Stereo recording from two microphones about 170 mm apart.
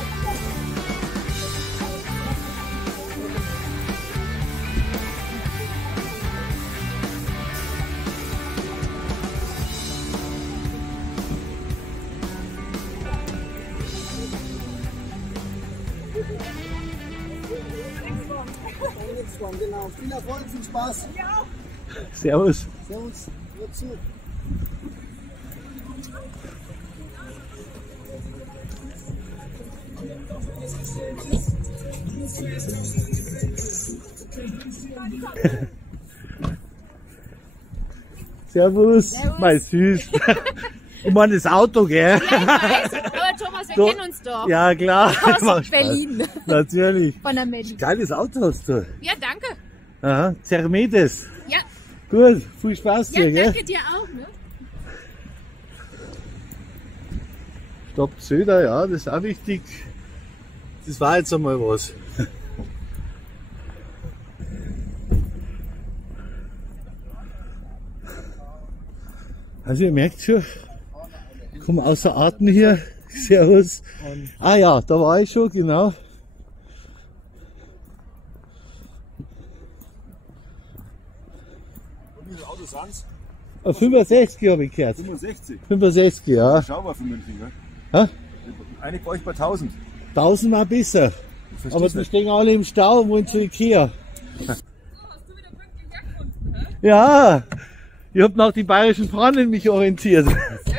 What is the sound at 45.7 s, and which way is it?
Speech, 20° left (ahead or behind).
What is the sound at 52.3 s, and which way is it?
Speech, 30° left (ahead or behind).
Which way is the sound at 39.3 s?
15° left (ahead or behind).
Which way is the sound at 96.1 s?
65° right (ahead or behind).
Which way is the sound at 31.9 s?
45° left (ahead or behind).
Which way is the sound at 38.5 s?
20° left (ahead or behind).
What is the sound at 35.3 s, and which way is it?
Speech, centre (ahead or behind).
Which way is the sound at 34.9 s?
15° left (ahead or behind).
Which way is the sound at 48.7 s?
5° left (ahead or behind).